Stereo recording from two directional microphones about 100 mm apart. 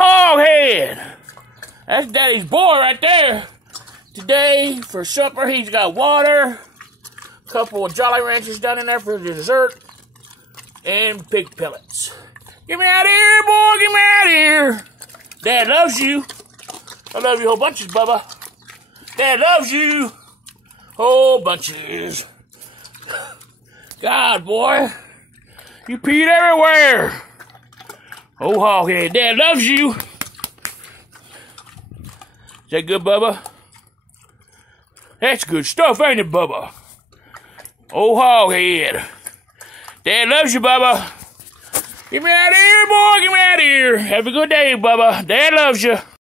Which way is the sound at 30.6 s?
30° right (ahead or behind).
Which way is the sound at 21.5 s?
75° right (ahead or behind).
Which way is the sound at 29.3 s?
15° left (ahead or behind).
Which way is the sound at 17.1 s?
45° right (ahead or behind).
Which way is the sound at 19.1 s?
60° right (ahead or behind).